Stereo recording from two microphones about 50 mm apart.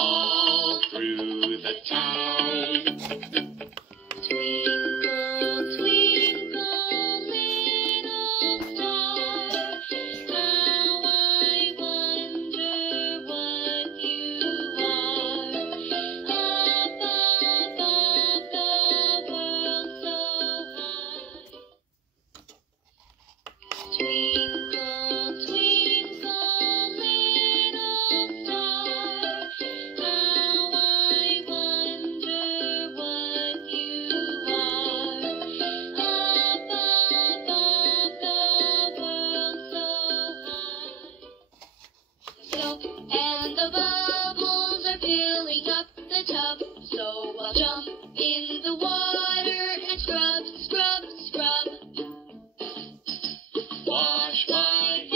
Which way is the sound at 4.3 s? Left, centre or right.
Left.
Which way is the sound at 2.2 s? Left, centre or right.
Left.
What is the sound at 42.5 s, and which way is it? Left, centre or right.
Music, left.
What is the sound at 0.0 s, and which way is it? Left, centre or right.
Music, centre.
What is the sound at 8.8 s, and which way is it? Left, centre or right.
Music, left.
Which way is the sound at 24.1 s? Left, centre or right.
Left.